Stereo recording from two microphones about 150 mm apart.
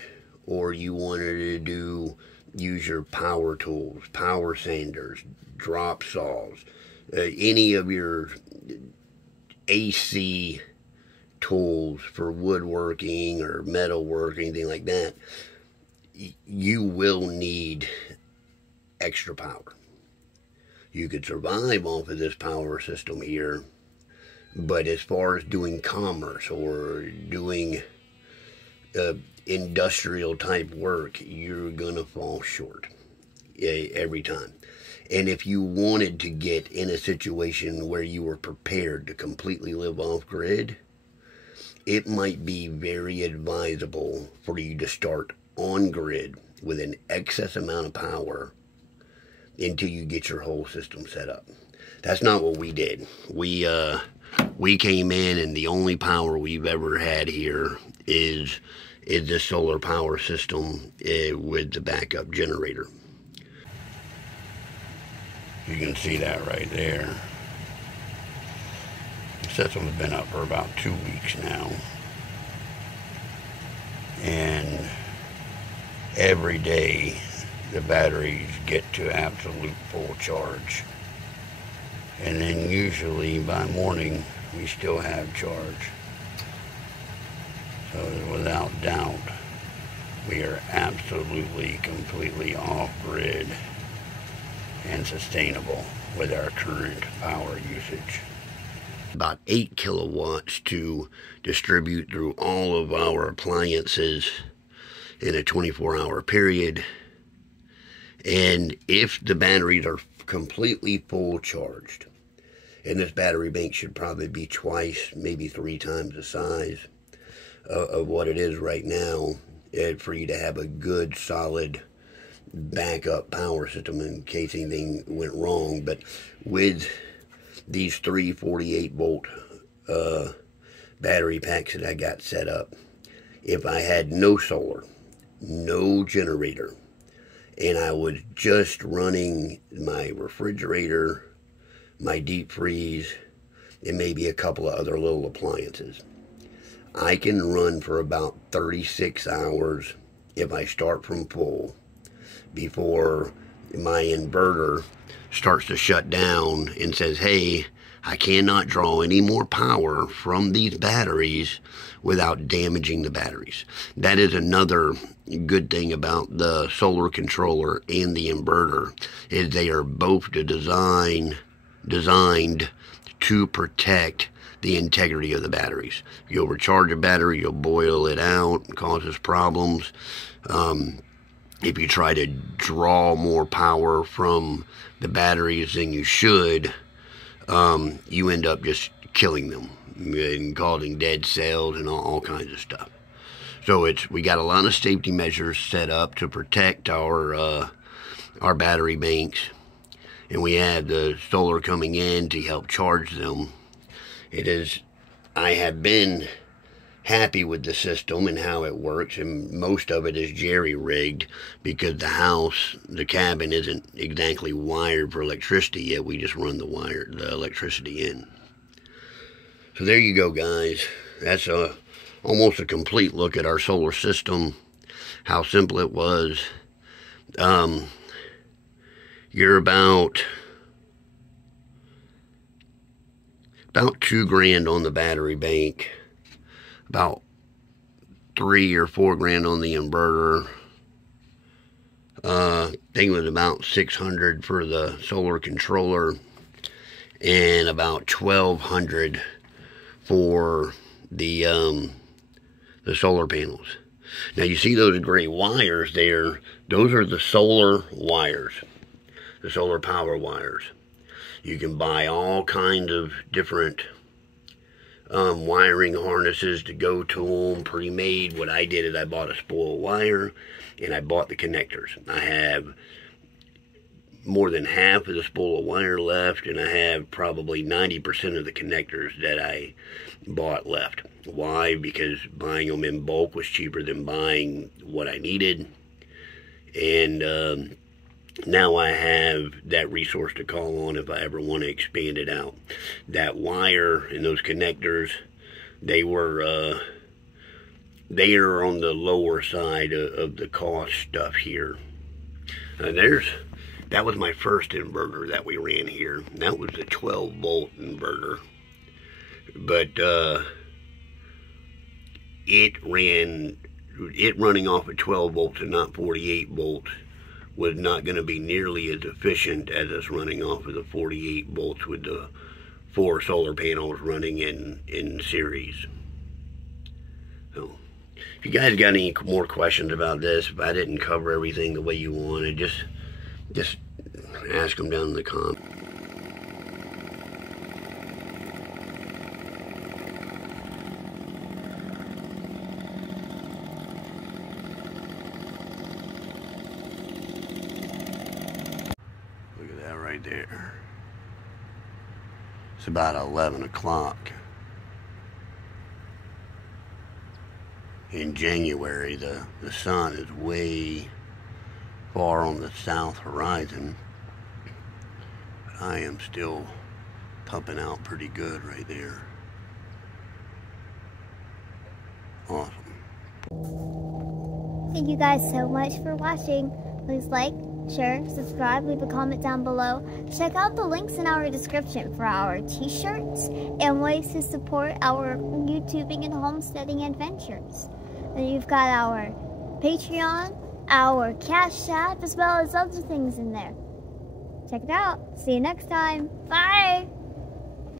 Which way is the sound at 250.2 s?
10° left (ahead or behind).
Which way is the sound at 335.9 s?
15° right (ahead or behind).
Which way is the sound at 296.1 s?
45° left (ahead or behind).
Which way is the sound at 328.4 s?
10° right (ahead or behind).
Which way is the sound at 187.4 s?
5° left (ahead or behind).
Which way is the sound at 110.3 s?
30° left (ahead or behind).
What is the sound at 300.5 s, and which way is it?
Speech, 40° left (ahead or behind).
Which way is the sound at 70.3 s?
Centre (ahead or behind).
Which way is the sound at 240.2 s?
15° left (ahead or behind).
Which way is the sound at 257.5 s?
Centre (ahead or behind).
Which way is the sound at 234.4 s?
5° left (ahead or behind).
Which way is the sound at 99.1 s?
10° right (ahead or behind).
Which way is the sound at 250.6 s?
10° right (ahead or behind).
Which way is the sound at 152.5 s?
20° left (ahead or behind).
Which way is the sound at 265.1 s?
Centre (ahead or behind).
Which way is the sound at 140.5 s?
20° left (ahead or behind).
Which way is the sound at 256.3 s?
25° left (ahead or behind).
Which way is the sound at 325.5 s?
10° right (ahead or behind).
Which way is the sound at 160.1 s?
Centre (ahead or behind).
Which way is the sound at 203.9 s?
10° left (ahead or behind).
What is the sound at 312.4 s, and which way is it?
Speech, 15° right (ahead or behind).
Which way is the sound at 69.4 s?
5° right (ahead or behind).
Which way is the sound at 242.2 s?
5° left (ahead or behind).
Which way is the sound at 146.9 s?
20° left (ahead or behind).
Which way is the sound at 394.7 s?
10° right (ahead or behind).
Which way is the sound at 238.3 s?
5° right (ahead or behind).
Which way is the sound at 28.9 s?
15° left (ahead or behind).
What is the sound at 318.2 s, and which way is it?
Speech, 10° right (ahead or behind).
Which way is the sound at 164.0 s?
5° left (ahead or behind).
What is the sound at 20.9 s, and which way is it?
Speech, 15° left (ahead or behind).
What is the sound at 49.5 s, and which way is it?
Speech, 10° left (ahead or behind).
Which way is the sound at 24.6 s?
15° left (ahead or behind).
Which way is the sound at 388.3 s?
10° right (ahead or behind).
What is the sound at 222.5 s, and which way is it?
Speech, centre (ahead or behind).